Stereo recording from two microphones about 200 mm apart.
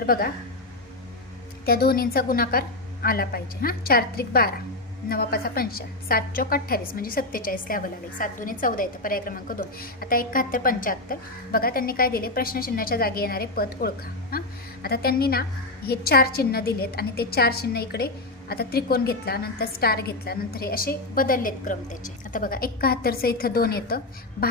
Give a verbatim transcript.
तर बघा त्या दोन्हींचा गुणाकार आला पाहिजे. हां, चार त्रिक बारा, नवा पाचा पंचा, सात चौक अठ्ठावीस म्हणजे सत्तेचाळीस लिहावं लागेल. सात दोन्ही चौदा येतं, पर्याय क्रमांक दोन. आता एकाहत्तर पंच्याहत्तर बघा त्यांनी काय दिले, प्रश्नचिन्हाच्या जागी येणारे पद ओळखा. हां, आता त्यांनी ना हे चार चिन्ह दिलेत आणि ते चार चिन्ह इकडे आता त्रिकोण घेतला, नंतर स्टार घेतला, नंतर हे असे बदललेत क्रम त्याचे. आता बघा एकाहत्तरचं इथं दोन येतं,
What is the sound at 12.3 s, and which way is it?
A woman's voice, 45° left (ahead or behind).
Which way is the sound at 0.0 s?
50° left (ahead or behind).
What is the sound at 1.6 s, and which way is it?
A woman's voice, 50° left (ahead or behind).